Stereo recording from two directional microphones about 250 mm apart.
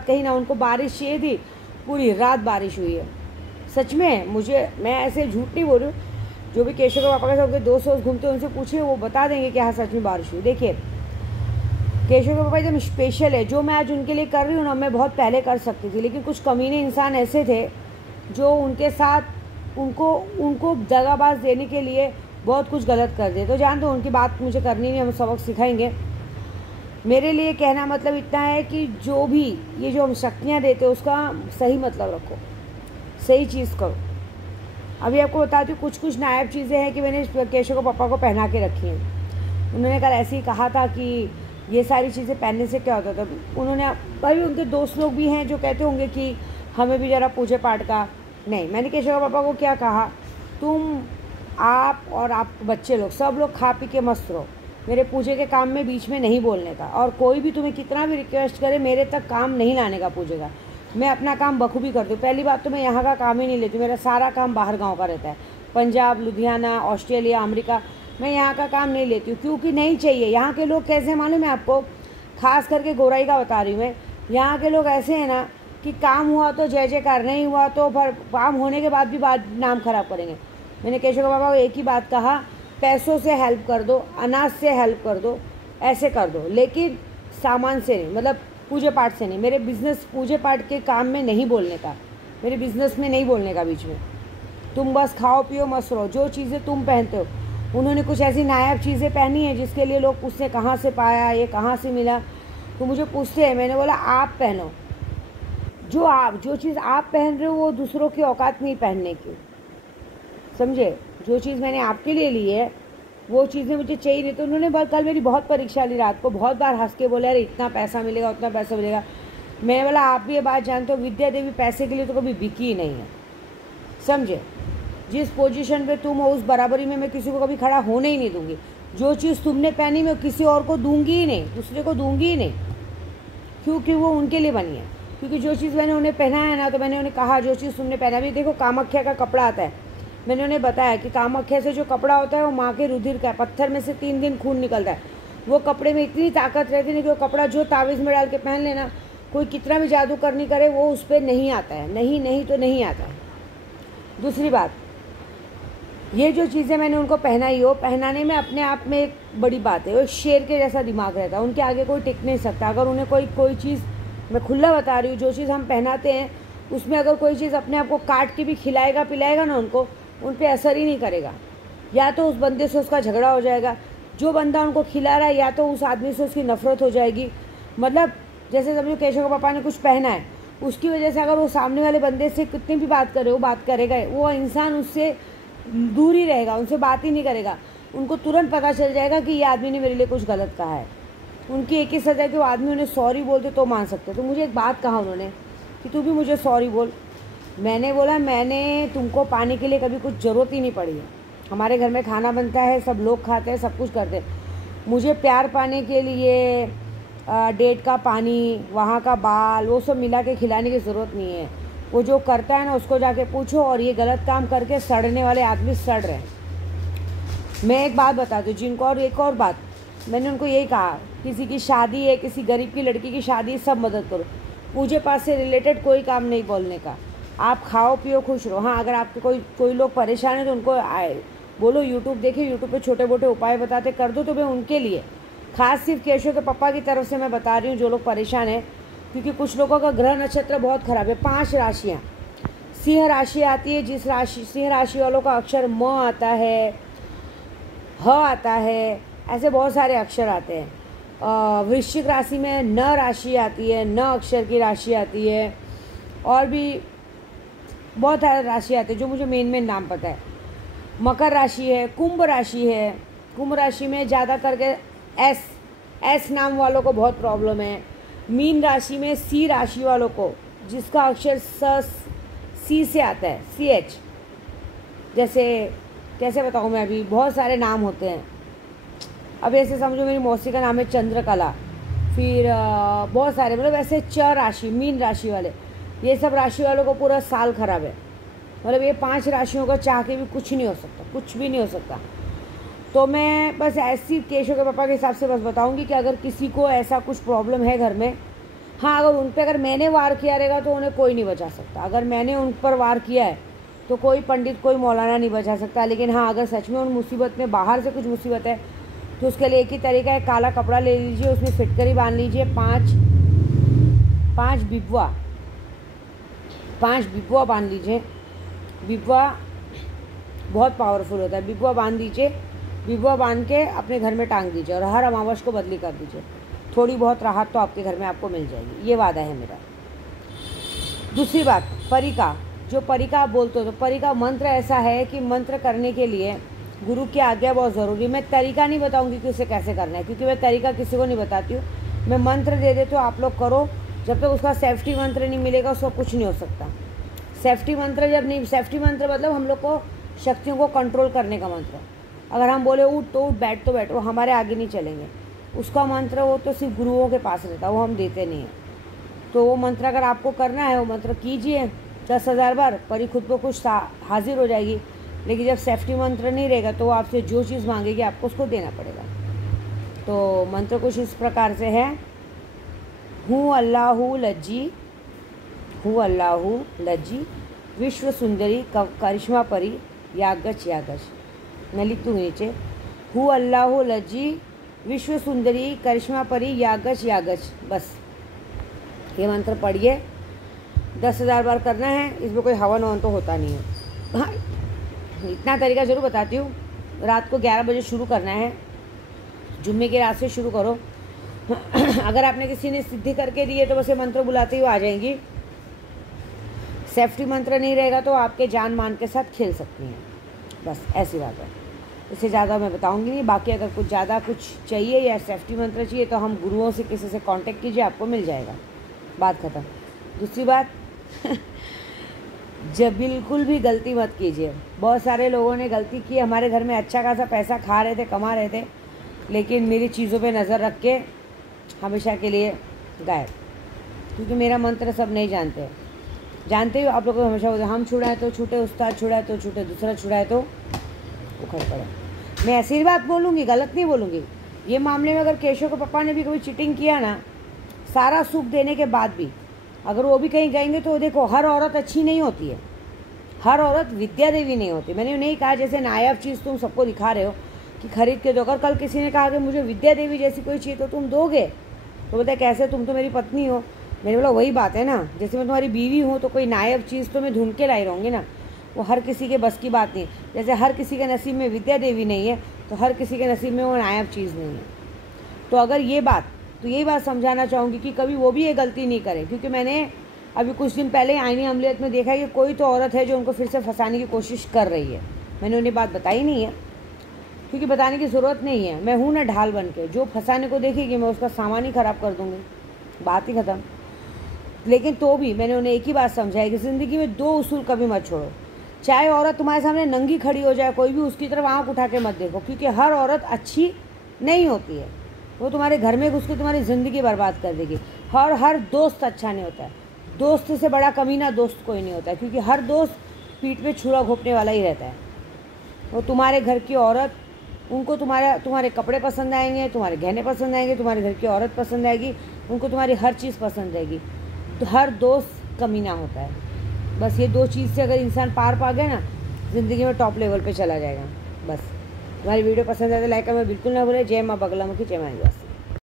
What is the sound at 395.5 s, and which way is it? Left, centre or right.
A woman's voice, left.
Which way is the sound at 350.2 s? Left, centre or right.
Centre.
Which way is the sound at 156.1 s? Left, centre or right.
Centre.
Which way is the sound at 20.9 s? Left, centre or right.
Centre.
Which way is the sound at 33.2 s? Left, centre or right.
Centre.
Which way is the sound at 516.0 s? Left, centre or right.
Centre.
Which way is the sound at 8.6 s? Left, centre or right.
Left.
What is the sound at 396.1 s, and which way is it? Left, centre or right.
A woman's voice, left.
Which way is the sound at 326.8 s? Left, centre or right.
Centre.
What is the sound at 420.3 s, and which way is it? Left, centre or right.
A woman's voice, centre.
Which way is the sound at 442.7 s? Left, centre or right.
Centre.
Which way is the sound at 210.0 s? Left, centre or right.
Centre.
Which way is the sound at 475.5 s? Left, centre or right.
Centre.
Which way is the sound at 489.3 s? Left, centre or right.
Left.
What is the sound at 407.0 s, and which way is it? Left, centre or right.
A woman's voice, centre.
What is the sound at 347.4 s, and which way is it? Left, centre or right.
A woman's voice, centre.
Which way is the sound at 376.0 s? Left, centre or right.
Centre.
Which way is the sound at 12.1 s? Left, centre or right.
Left.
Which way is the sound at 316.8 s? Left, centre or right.
Centre.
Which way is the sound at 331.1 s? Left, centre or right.
Centre.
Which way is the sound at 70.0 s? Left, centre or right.
Left.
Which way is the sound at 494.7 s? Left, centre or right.
Centre.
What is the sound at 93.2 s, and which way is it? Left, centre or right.
A woman's voice, centre.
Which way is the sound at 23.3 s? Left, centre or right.
Centre.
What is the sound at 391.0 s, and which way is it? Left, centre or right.
A woman's voice, centre.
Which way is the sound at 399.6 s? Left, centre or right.
Left.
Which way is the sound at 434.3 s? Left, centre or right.
Centre.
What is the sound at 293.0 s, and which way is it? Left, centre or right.
Speech, centre.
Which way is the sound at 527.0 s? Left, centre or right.
Centre.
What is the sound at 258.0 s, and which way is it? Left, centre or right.
A woman's voice, centre.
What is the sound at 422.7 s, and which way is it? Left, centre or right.
A woman's voice, centre.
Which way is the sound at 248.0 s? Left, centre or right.
Centre.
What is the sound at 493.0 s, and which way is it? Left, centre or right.
A woman's voice, centre.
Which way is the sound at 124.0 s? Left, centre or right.
Centre.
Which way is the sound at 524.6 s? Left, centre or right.
Centre.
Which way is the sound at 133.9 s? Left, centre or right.
Centre.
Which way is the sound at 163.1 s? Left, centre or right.
Left.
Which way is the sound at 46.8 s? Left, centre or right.
Centre.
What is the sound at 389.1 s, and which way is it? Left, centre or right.
A woman's voice, centre.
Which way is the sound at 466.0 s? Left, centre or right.
Left.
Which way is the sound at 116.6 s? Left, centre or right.
Left.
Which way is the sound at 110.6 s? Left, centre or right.
Centre.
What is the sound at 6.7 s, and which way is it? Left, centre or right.
Speech, centre.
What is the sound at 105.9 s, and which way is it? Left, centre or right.
A woman's voice, left.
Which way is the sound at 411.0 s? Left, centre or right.
Centre.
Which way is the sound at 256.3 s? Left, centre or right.
Centre.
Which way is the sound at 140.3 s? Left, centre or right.
Centre.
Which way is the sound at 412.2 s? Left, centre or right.
Centre.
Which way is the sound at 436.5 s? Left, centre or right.
Centre.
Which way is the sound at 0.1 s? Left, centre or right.
Centre.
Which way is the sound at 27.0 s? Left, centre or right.
Centre.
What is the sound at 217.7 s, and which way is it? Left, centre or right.
Speech, centre.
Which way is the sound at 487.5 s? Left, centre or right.
Centre.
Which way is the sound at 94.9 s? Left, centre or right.
Centre.